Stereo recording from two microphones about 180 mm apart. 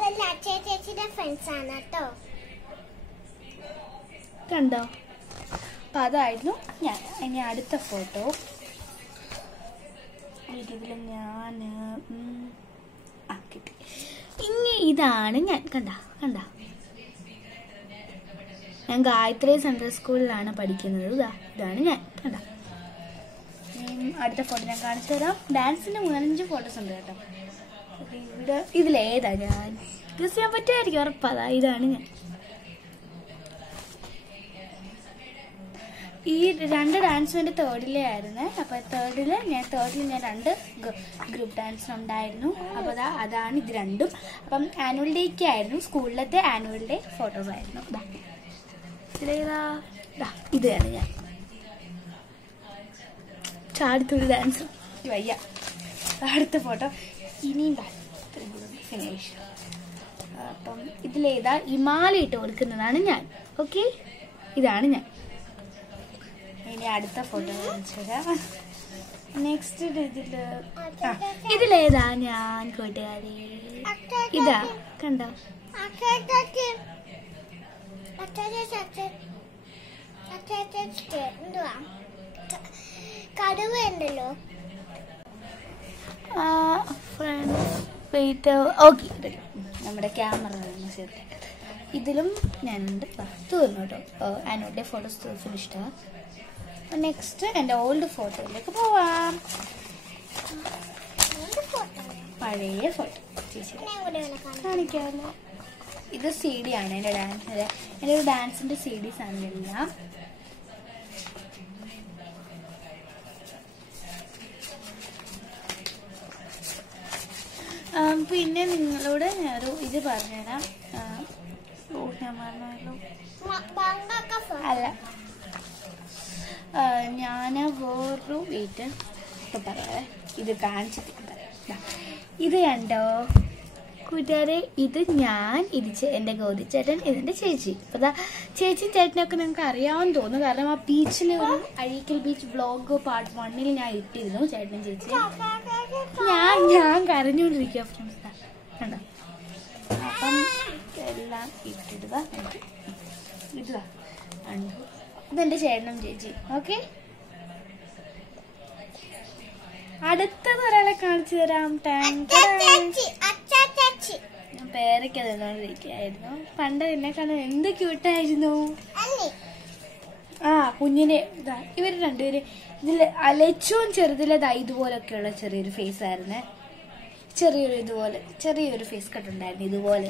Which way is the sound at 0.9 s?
10° left (ahead or behind).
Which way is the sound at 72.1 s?
5° left (ahead or behind).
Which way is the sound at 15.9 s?
10° left (ahead or behind).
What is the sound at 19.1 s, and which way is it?
A woman's voice, 10° left (ahead or behind).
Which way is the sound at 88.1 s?
5° left (ahead or behind).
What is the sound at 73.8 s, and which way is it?
A child's voice, centre (ahead or behind).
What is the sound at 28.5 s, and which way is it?
A woman's voice, centre (ahead or behind).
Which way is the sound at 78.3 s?
Centre (ahead or behind).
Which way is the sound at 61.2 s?
Centre (ahead or behind).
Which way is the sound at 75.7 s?
Centre (ahead or behind).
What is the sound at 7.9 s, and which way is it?
Speech, 20° left (ahead or behind).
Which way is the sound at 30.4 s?
10° left (ahead or behind).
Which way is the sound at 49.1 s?
10° left (ahead or behind).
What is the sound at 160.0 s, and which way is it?
A woman's voice, 5° left (ahead or behind).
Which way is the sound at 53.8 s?
5° left (ahead or behind).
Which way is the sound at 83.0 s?
5° left (ahead or behind).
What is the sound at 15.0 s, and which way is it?
A woman's voice, 40° left (ahead or behind).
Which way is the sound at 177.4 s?
Centre (ahead or behind).